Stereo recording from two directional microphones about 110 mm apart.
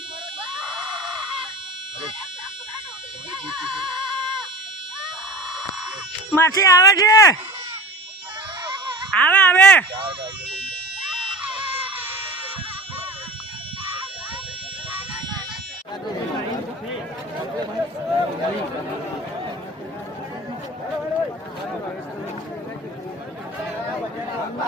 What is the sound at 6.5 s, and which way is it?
A man's voice, 30° left (ahead or behind).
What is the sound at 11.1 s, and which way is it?
Music, 5° right (ahead or behind).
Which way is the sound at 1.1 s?
50° right (ahead or behind).